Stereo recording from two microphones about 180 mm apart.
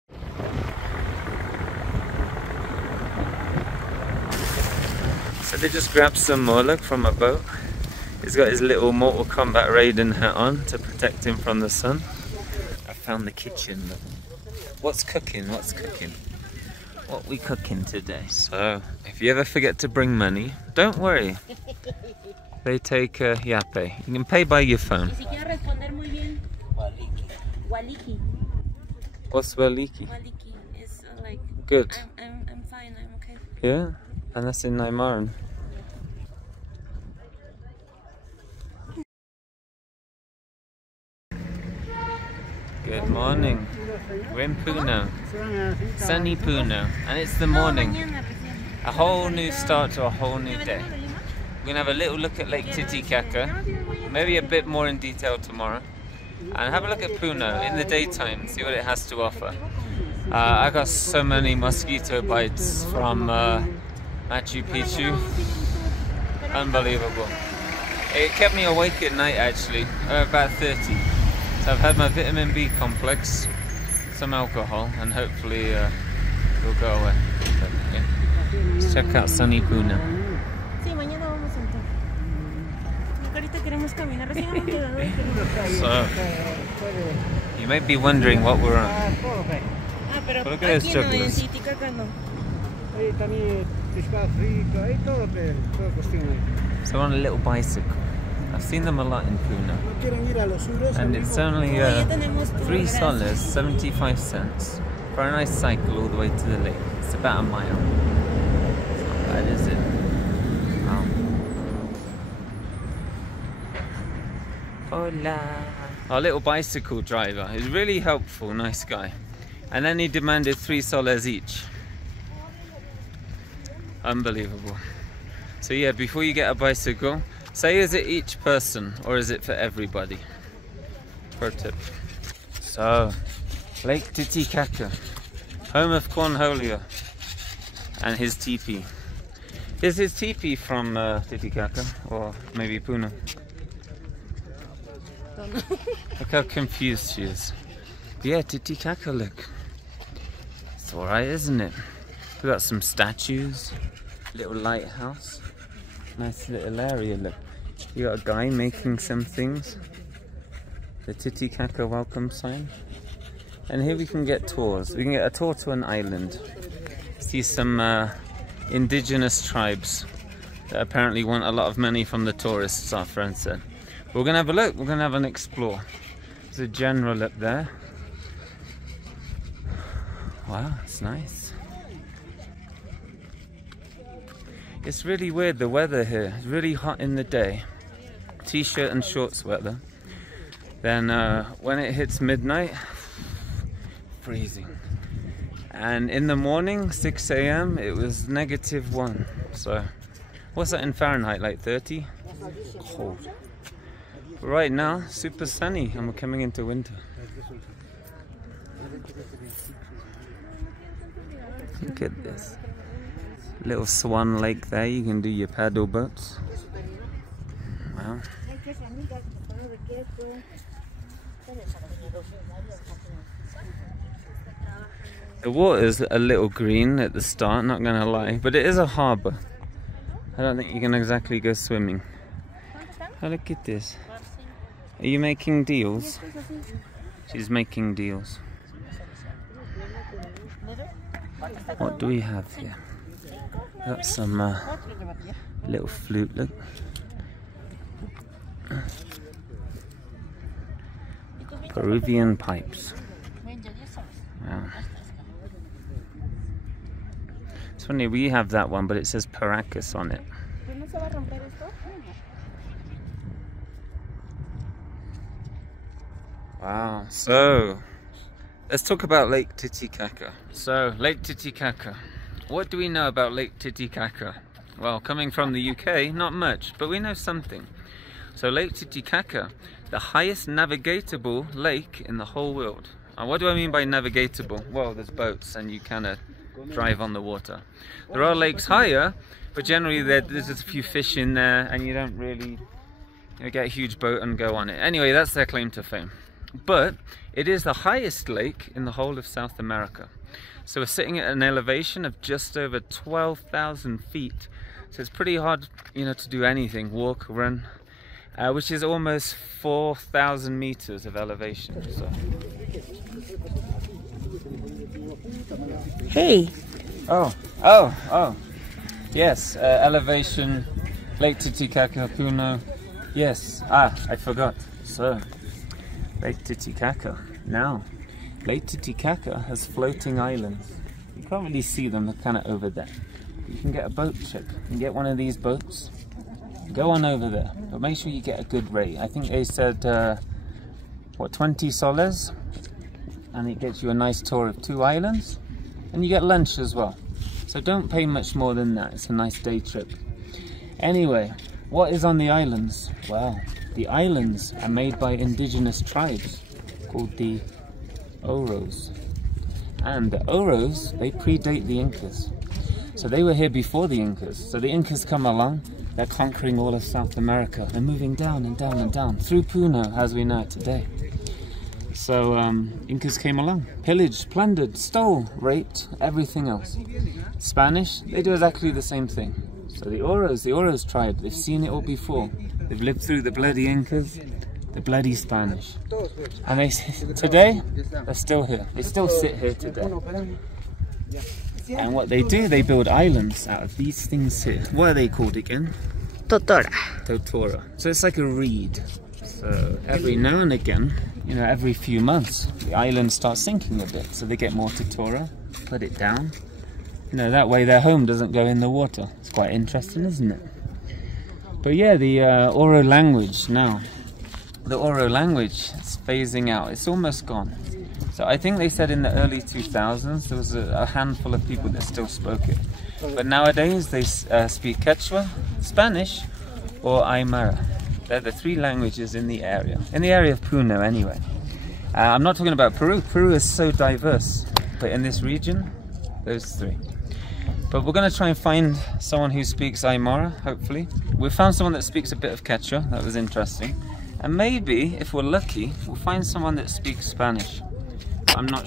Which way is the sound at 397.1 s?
75° right (ahead or behind).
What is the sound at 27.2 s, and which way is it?
Speech, 90° right.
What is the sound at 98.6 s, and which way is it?
Speech, centre (ahead or behind).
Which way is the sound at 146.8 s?
5° right (ahead or behind).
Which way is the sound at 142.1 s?
Centre (ahead or behind).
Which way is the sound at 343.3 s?
20° right (ahead or behind).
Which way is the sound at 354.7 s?
30° right (ahead or behind).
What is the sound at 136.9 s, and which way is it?
Wood, 30° right (ahead or behind).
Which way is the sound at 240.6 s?
15° left (ahead or behind).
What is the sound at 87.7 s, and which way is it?
Speech, 5° left (ahead or behind).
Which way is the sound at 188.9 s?
10° right (ahead or behind).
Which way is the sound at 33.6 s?
20° left (ahead or behind).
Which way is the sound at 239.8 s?
5° left (ahead or behind).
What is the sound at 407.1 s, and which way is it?
Speech, 40° right (ahead or behind).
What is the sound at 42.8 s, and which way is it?
Speech, 10° left (ahead or behind).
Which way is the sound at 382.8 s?
45° right (ahead or behind).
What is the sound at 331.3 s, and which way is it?
Speech, 25° right (ahead or behind).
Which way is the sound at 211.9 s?
5° right (ahead or behind).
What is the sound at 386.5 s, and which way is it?
Speech, 35° right (ahead or behind).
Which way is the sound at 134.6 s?
10° left (ahead or behind).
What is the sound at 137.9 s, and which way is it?
Speech, centre (ahead or behind).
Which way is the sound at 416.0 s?
5° left (ahead or behind).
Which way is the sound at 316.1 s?
10° right (ahead or behind).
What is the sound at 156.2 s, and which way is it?
Speech, 35° left (ahead or behind).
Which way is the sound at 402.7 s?
35° right (ahead or behind).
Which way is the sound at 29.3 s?
25° left (ahead or behind).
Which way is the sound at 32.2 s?
75° right (ahead or behind).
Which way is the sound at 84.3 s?
5° left (ahead or behind).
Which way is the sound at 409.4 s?
55° right (ahead or behind).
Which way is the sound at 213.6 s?
15° right (ahead or behind).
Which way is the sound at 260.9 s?
25° right (ahead or behind).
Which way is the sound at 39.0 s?
5° left (ahead or behind).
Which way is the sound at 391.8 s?
40° right (ahead or behind).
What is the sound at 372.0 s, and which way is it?
Speech, 40° right (ahead or behind).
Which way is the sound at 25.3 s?
70° right (ahead or behind).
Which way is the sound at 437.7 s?
Centre (ahead or behind).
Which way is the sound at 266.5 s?
20° right (ahead or behind).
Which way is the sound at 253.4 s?
Centre (ahead or behind).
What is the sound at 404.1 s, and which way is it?
Speech, 45° right (ahead or behind).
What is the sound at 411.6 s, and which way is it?
Speech, 45° right (ahead or behind).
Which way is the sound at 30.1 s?
80° right.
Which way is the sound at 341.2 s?
20° right (ahead or behind).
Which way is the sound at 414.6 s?
15° right (ahead or behind).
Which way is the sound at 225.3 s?
5° right (ahead or behind).